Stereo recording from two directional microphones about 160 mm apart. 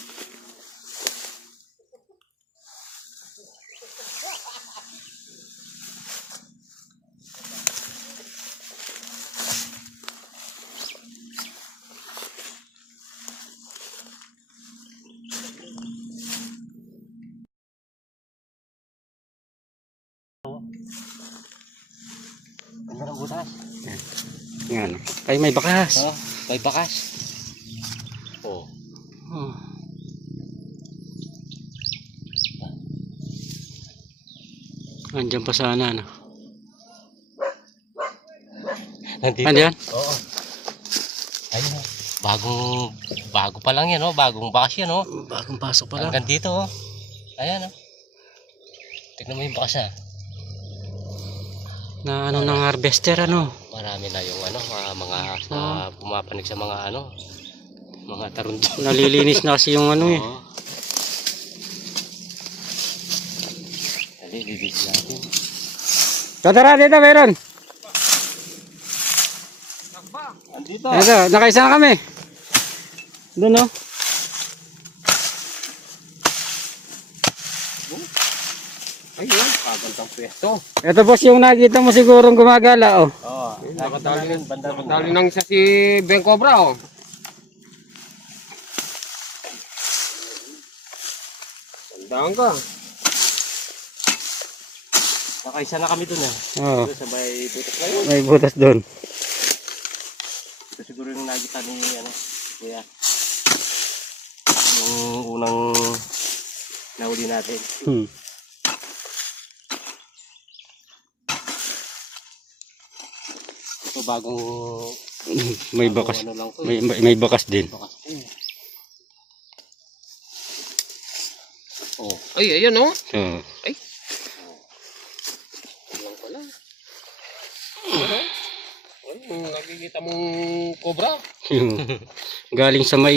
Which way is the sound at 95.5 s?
45° left (ahead or behind).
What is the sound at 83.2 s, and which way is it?
Speech, 5° right (ahead or behind).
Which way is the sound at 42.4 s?
40° left (ahead or behind).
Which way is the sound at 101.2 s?
30° left (ahead or behind).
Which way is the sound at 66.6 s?
20° right (ahead or behind).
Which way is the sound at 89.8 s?
20° left (ahead or behind).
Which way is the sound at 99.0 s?
75° left (ahead or behind).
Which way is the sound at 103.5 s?
40° left (ahead or behind).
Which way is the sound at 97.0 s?
55° left (ahead or behind).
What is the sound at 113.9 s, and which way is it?
Speech, 30° left (ahead or behind).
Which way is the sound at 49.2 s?
55° left (ahead or behind).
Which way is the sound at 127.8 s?
5° left (ahead or behind).